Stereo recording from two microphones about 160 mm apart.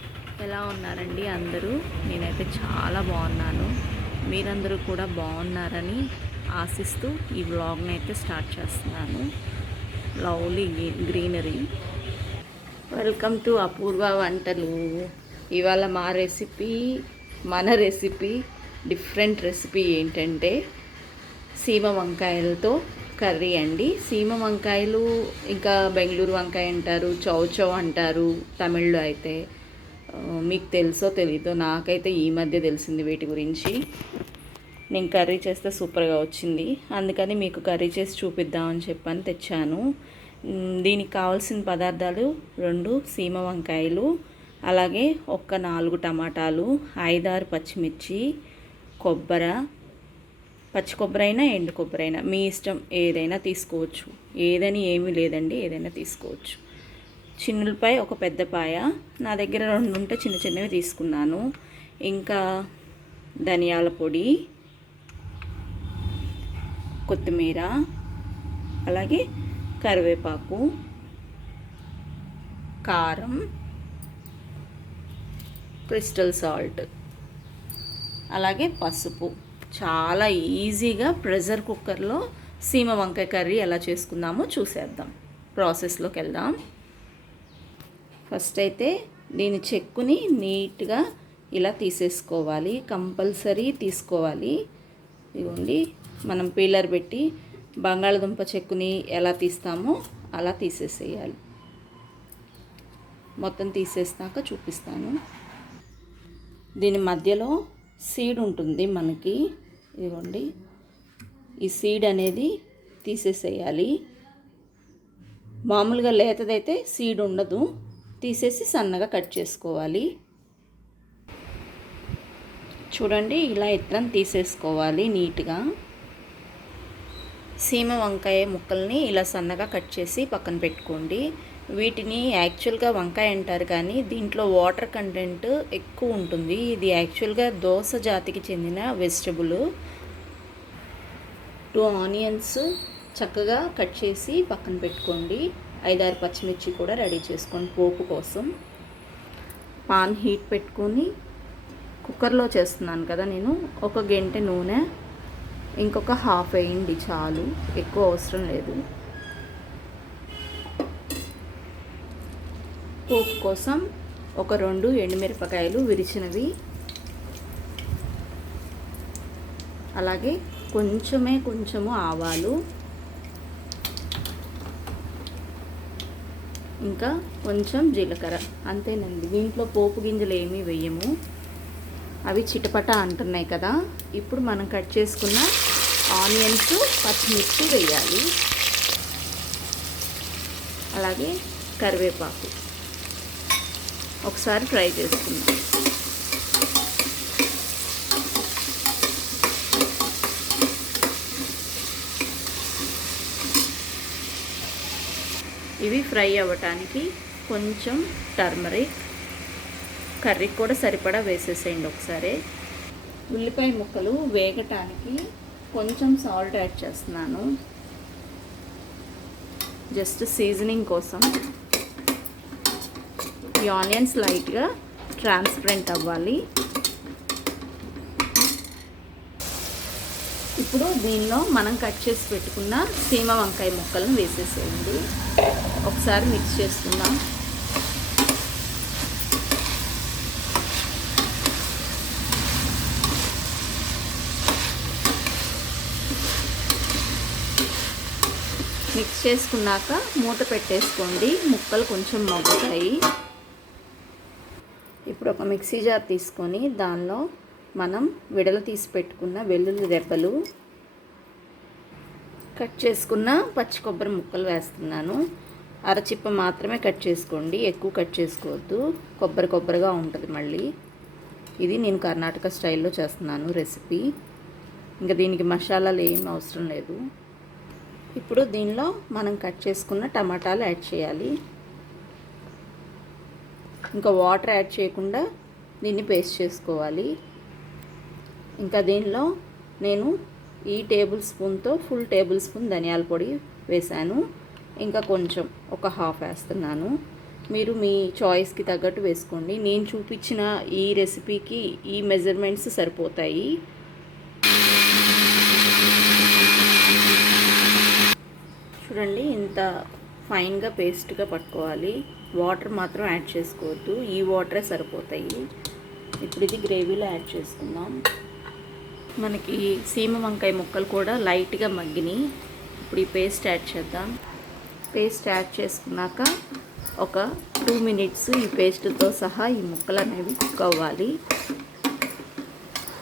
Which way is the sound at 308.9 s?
15° right (ahead or behind).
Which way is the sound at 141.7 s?
20° left (ahead or behind).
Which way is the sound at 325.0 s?
15° left (ahead or behind).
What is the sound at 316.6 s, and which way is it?
Speech, 30° right (ahead or behind).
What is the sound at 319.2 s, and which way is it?
A woman's voice, centre (ahead or behind).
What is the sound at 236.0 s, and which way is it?
Speech, 5° left (ahead or behind).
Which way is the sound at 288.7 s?
20° left (ahead or behind).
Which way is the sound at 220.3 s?
10° left (ahead or behind).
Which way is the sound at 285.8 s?
20° left (ahead or behind).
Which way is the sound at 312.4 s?
10° right (ahead or behind).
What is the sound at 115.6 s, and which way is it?
Speech, 5° left (ahead or behind).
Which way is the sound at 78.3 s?
Centre (ahead or behind).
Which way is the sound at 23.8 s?
10° right (ahead or behind).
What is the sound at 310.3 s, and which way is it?
A woman's voice, 20° right (ahead or behind).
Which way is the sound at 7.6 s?
Centre (ahead or behind).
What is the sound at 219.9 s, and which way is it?
Dishes, 25° left (ahead or behind).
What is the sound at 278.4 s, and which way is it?
A woman's voice, 15° left (ahead or behind).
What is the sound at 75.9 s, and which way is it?
A woman's voice, 5° left (ahead or behind).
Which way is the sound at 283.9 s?
25° left (ahead or behind).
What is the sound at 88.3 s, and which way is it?
A woman's voice, 10° right (ahead or behind).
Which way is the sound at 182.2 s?
20° left (ahead or behind).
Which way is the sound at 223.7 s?
10° left (ahead or behind).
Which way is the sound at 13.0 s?
15° right (ahead or behind).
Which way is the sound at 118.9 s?
5° left (ahead or behind).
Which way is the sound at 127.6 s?
Centre (ahead or behind).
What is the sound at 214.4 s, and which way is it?
A woman's voice, 35° left (ahead or behind).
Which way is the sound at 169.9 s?
15° left (ahead or behind).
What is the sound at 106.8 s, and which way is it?
Speech, centre (ahead or behind).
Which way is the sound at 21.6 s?
10° right (ahead or behind).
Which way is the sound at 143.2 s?
25° left (ahead or behind).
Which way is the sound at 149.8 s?
10° left (ahead or behind).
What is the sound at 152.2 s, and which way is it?
A woman's voice, 15° left (ahead or behind).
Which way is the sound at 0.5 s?
5° right (ahead or behind).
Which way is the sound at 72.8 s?
Centre (ahead or behind).